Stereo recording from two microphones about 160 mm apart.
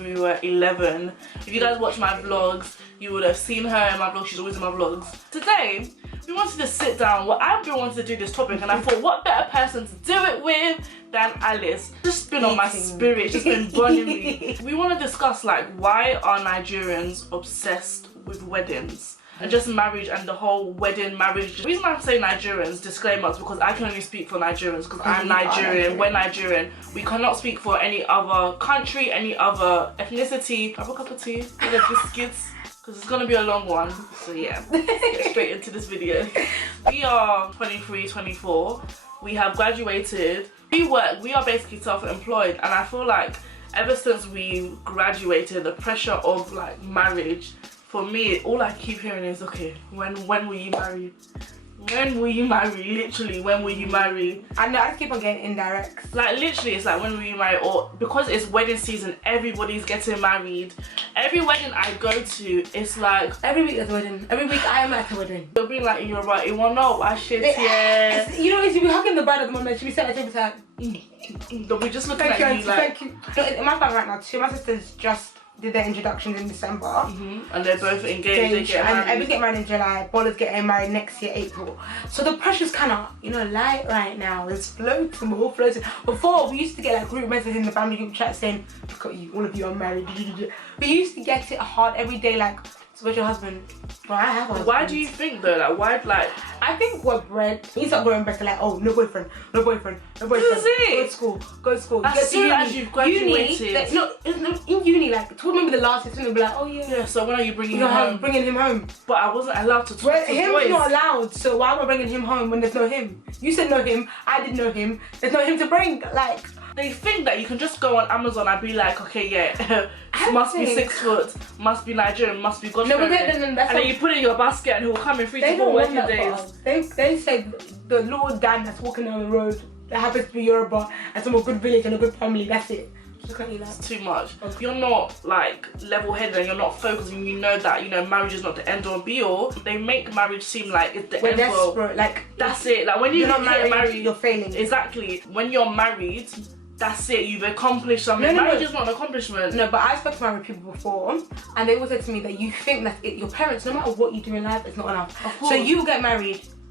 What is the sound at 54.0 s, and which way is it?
Speech, 20° left (ahead or behind).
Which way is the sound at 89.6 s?
20° left (ahead or behind).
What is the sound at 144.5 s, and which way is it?
Speech, 5° left (ahead or behind).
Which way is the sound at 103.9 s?
20° left (ahead or behind).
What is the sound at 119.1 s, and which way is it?
Speech, 10° left (ahead or behind).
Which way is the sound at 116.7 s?
5° left (ahead or behind).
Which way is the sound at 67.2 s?
10° left (ahead or behind).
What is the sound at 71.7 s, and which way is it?
A woman's voice, 10° left (ahead or behind).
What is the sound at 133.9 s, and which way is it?
Speech, 10° left (ahead or behind).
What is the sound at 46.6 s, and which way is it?
Speech, 20° left (ahead or behind).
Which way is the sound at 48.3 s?
20° left (ahead or behind).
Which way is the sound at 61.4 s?
10° left (ahead or behind).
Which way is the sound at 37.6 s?
5° left (ahead or behind).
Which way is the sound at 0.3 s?
15° left (ahead or behind).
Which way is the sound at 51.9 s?
15° left (ahead or behind).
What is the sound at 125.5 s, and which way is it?
Speech, 20° left (ahead or behind).